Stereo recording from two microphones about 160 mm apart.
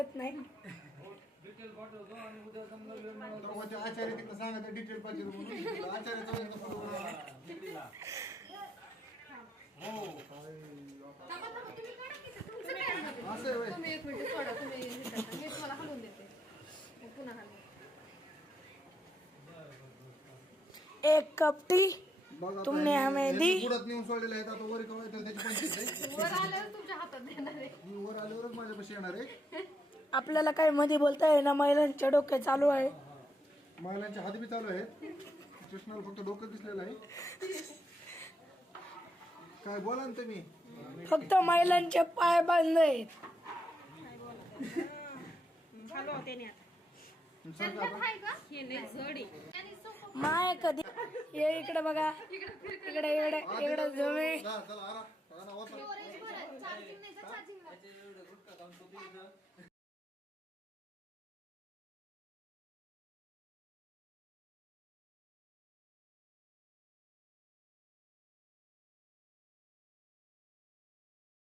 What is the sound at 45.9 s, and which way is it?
Speech, 70° left (ahead or behind).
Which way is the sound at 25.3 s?
25° left (ahead or behind).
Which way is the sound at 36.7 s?
20° left (ahead or behind).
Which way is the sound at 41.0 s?
15° left (ahead or behind).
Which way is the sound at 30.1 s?
25° left (ahead or behind).